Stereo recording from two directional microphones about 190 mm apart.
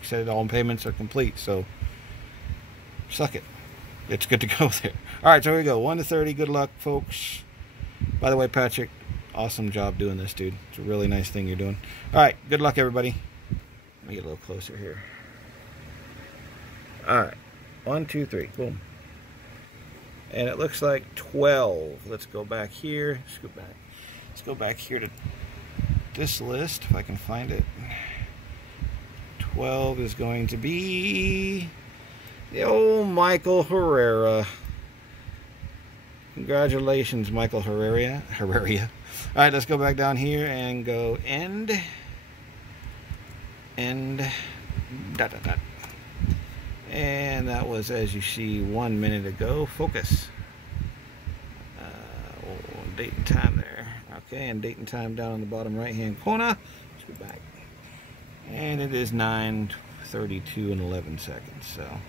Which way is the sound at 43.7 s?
30° right (ahead or behind).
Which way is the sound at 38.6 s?
35° right (ahead or behind).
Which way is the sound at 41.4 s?
30° right (ahead or behind).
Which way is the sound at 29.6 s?
40° right (ahead or behind).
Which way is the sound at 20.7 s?
30° right (ahead or behind).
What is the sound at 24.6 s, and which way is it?
Speech, 45° right (ahead or behind).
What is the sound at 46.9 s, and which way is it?
Speech, 35° right (ahead or behind).